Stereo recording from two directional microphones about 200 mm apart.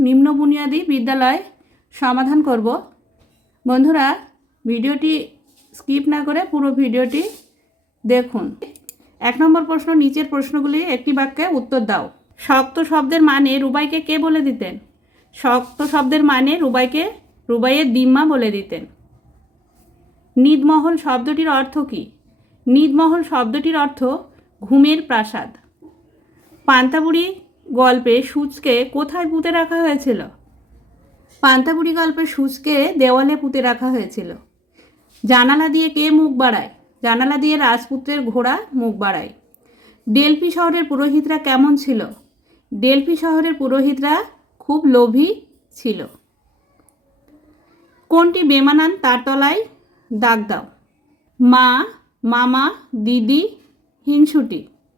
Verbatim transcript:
নিম্ন বুনিয়াদী বিদ্যালয় সমাধান করব। বন্ধুরা ভিডিওটি স্কিপ না করে পুরো ভিডিওটি দেখুন। এক নম্বর প্রশ্ন, নিচের প্রশ্নগুলি একটি বাক্যে উত্তর দাও। শক্ত শব্দের মানে রুবাইকে কে বলে দিতেন? শক্ত শব্দের মানে রুবাইকে রুবাইয়ের দিম্মা বলে দিতেন। নিদমহল শব্দটির অর্থ কী? নিদমহল শব্দটির অর্থ ঘুমের প্রাসাদ। পান্তাবুড়ি গল্পে সূচকে কোথায় পুঁতে রাখা হয়েছিল? পান্তাবুড়ি গল্পে সূচকে দেওয়ালে পুঁতে রাখা হয়েছিল। জানালা দিয়ে কে মুখ বাড়ায়? জানালা দিয়ে রাজপুত্রের ঘোড়া মুখ বাড়ায়। ডেলফি শহরের পুরোহিতরা কেমন ছিল? ডেলফি শহরের পুরোহিতরা খুব লোভী ছিল। কোনটি বেমানান তার তলায় দাগ দাও। মা, মামা, দিদি, হিংসুটি।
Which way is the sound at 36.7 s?
15° right (ahead or behind).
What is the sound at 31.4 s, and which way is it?
A woman's voice, 15° right (ahead or behind).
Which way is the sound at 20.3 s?
10° right (ahead or behind).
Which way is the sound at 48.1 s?
20° right (ahead or behind).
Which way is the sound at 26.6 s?
10° right (ahead or behind).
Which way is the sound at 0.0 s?
10° right (ahead or behind).